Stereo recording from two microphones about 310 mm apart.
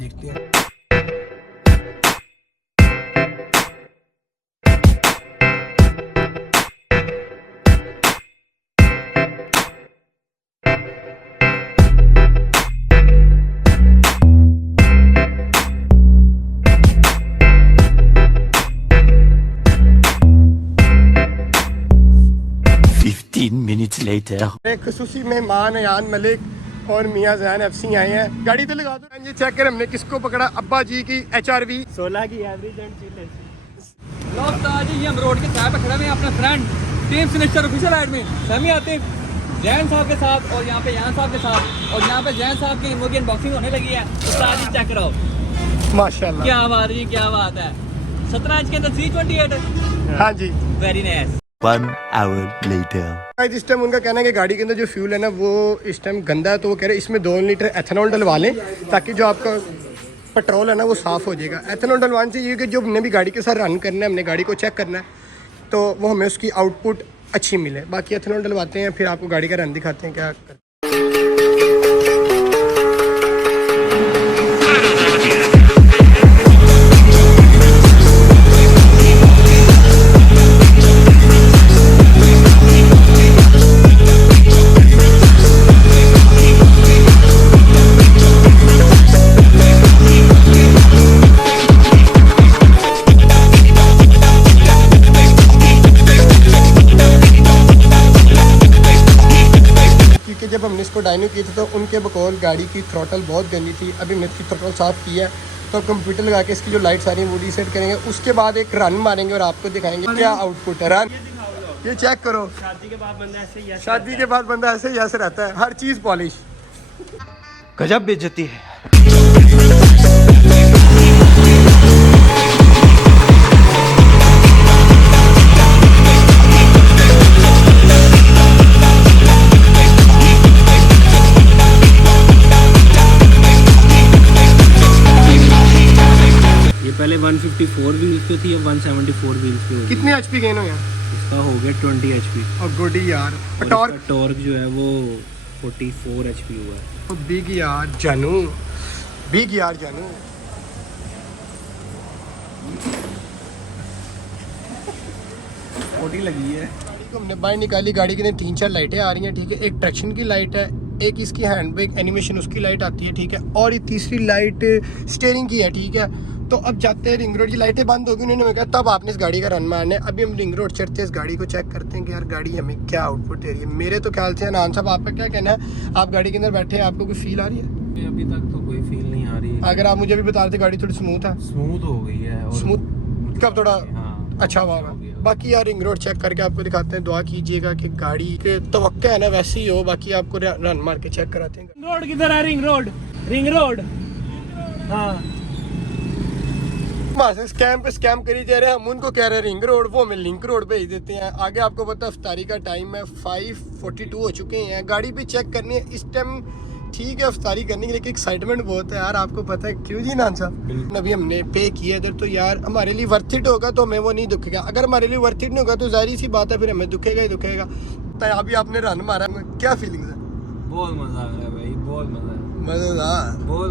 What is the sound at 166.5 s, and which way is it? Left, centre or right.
Speech, right.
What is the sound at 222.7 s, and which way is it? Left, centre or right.
Speech, centre.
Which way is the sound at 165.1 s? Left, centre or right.
Centre.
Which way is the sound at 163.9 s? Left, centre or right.
Centre.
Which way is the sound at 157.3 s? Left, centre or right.
Centre.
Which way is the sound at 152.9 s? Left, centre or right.
Centre.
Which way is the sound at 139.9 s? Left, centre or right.
Centre.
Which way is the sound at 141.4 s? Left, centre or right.
Right.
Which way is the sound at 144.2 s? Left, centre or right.
Right.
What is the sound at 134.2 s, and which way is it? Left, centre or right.
Music, centre.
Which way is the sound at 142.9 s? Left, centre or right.
Centre.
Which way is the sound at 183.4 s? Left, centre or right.
Right.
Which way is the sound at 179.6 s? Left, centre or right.
Right.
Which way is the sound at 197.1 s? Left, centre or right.
Centre.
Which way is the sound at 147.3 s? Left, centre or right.
Centre.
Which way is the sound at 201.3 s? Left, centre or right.
Centre.